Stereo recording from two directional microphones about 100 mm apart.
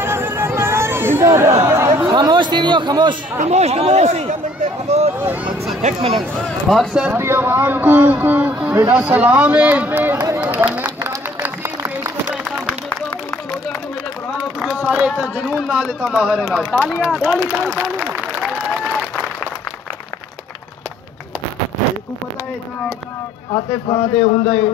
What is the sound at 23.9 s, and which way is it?
Speech, 50° left (ahead or behind).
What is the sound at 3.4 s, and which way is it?
Speech, 90° right.